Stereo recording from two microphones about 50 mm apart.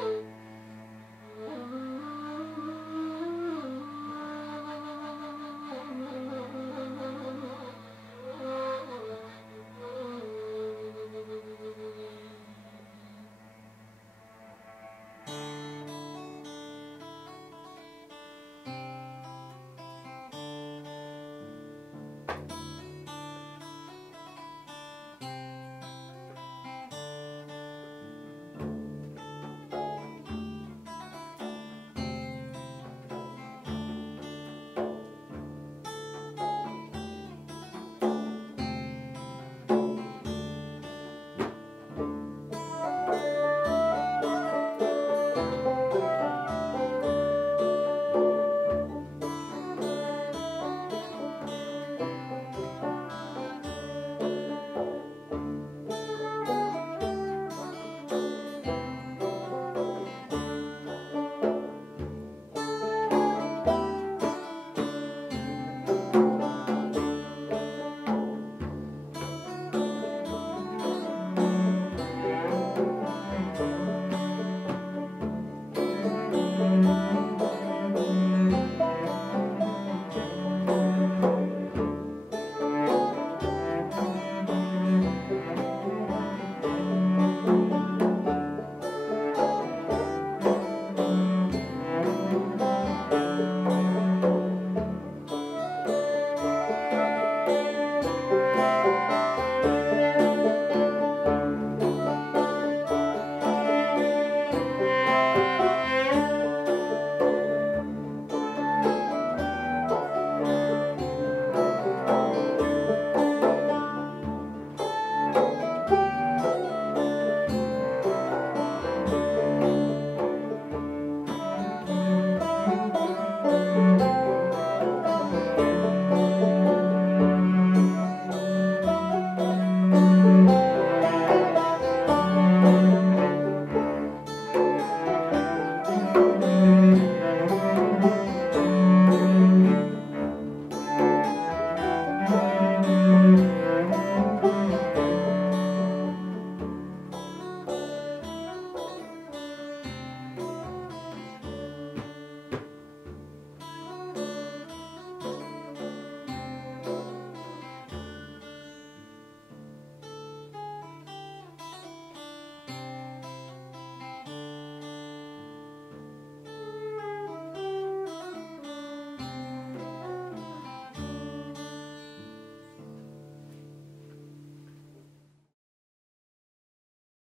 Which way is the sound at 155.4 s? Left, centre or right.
Centre.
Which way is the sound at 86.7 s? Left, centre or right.
Centre.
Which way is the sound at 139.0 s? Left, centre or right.
Centre.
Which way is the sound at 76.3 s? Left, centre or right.
Right.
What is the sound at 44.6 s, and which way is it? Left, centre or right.
Music, centre.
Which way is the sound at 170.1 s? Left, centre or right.
Centre.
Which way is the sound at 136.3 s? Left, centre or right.
Centre.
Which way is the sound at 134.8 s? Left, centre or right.
Centre.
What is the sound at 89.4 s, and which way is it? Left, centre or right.
Music, centre.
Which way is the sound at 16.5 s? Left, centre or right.
Centre.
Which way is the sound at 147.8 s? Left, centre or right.
Centre.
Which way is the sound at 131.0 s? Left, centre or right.
Centre.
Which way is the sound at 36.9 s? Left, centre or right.
Centre.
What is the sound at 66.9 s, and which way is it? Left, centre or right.
Music, right.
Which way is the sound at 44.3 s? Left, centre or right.
Centre.